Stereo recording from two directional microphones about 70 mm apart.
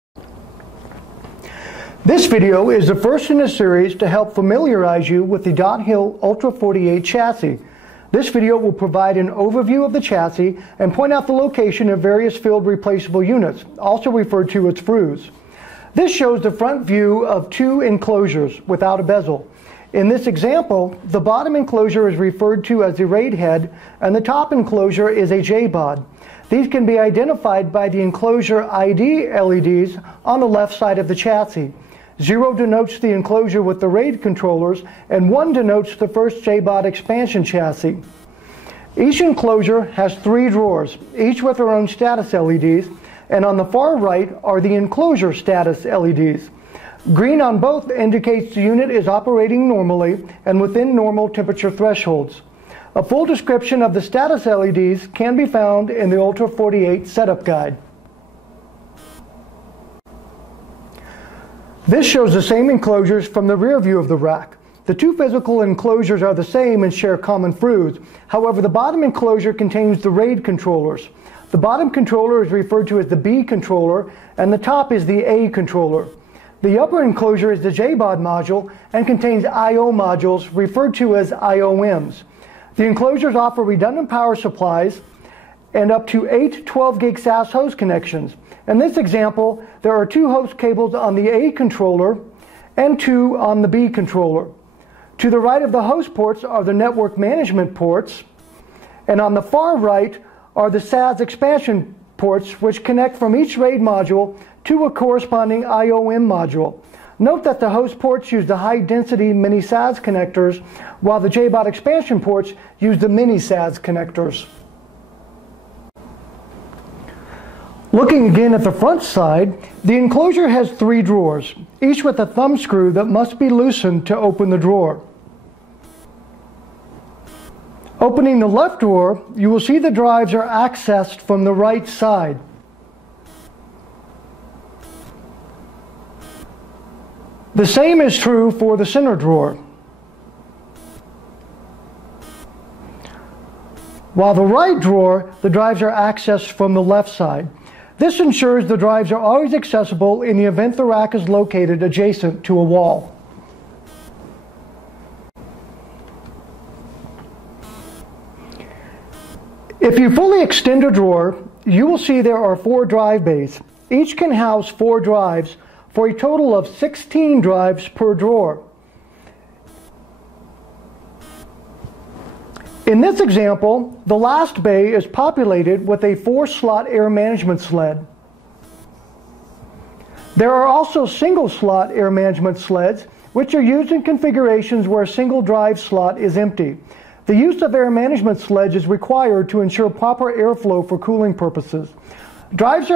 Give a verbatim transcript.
This video is the first in a series to help familiarize you with the Dot Hill Ultra forty-eight chassis. This video will provide an overview of the chassis and point out the location of various field replaceable units, also referred to as F R Us. This shows the front view of two enclosures without a bezel. In this example, the bottom enclosure is referred to as the RAID head and the top enclosure is a J bod. These can be identified by the enclosure I D L E Ds on the left side of the chassis. Zero denotes the enclosure with the RAID controllers and one denotes the first J bod expansion chassis. Each enclosure has three drawers, each with their own status L E Ds, and on the far right are the enclosure status L E Ds. Green on both indicates the unit is operating normally and within normal temperature thresholds. A full description of the status L E Ds can be found in the Ultra forty-eight setup guide. This shows the same enclosures from the rear view of the rack. The two physical enclosures are the same and share common F R Us. However, the bottom enclosure contains the RAID controllers. The bottom controller is referred to as the B controller and the top is the A controller. The upper enclosure is the J bod module and contains I O modules referred to as I O Ms. The enclosures offer redundant power supplies and up to eight twelve gig S A S host connections. In this example, there are two host cables on the A controller and two on the B controller. To the right of the host ports are the network management ports, and on the far right are the S A S expansion ports which connect from each RAID module to a corresponding I O M module. Note that the host ports use the high-density mini S A S connectors, while the J bod expansion ports use the mini S A S connectors. Looking again at the front side, the enclosure has three drawers, each with a thumb screw that must be loosened to open the drawer. Opening the left drawer, you will see the drives are accessed from the right side. The same is true for the center drawer. While the right drawer, the drives are accessed from the left side. This ensures the drives are always accessible in the event the rack is located adjacent to a wall. If you fully extend a drawer, you will see there are four drive bays. Each can house four drives for a total of sixteen drives per drawer. In this example, the last bay is populated with a four-slot air management sled. There are also single-slot air management sleds, which are used in configurations where a single drive slot is empty. The use of air management sleds is required to ensure proper airflow for cooling purposes. Drives are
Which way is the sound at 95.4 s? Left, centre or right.
Right.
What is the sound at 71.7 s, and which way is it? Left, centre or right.
Speech, right.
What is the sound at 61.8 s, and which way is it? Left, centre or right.
Speech, centre.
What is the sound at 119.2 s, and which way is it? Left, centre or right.
Speech, centre.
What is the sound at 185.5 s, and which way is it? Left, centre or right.
Speech, right.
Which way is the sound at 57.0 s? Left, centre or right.
Right.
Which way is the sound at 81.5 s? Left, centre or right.
Right.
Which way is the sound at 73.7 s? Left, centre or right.
Centre.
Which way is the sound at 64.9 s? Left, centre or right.
Centre.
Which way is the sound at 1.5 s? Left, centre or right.
Centre.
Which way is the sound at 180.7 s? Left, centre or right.
Right.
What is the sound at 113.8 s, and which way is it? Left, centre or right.
Speech, right.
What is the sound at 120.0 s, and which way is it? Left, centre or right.
Speech, left.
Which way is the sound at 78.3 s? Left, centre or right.
Right.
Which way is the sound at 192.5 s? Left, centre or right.
Centre.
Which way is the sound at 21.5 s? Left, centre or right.
Centre.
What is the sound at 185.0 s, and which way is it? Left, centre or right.
Speech, right.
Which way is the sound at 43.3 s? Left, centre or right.
Centre.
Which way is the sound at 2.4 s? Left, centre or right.
Centre.